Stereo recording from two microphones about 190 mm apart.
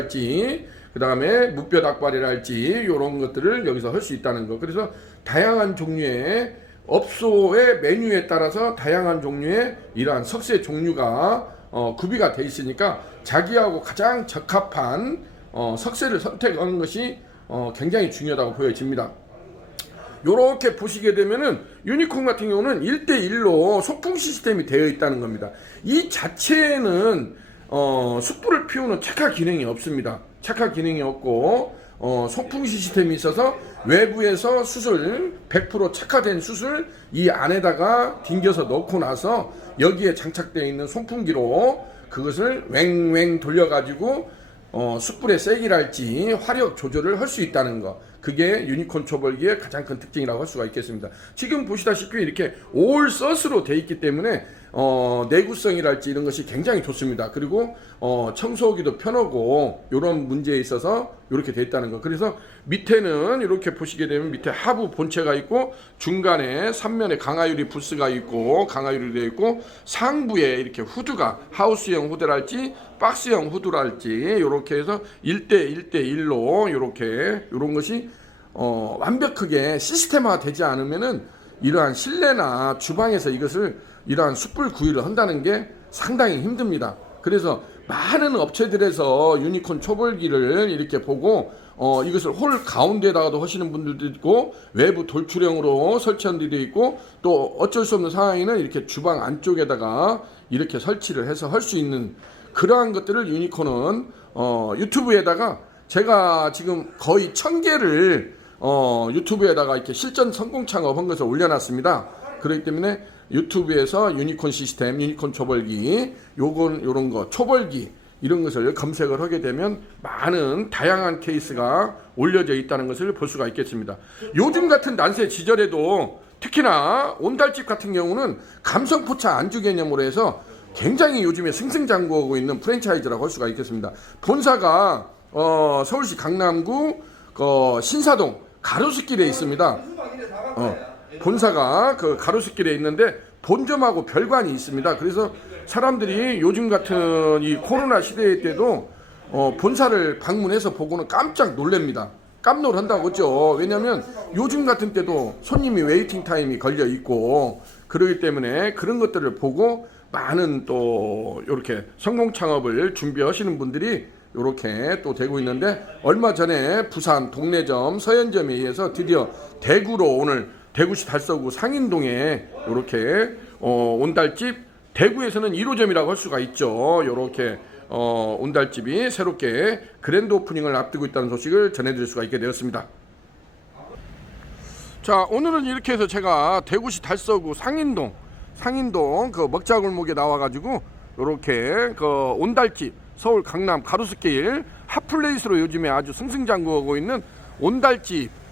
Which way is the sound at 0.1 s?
15° left (ahead or behind).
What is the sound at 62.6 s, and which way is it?
Speech, 5° left (ahead or behind).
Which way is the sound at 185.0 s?
5° left (ahead or behind).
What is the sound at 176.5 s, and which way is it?
Speech, 10° left (ahead or behind).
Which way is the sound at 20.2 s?
15° left (ahead or behind).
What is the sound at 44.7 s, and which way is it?
Speech, 20° left (ahead or behind).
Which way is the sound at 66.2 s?
5° left (ahead or behind).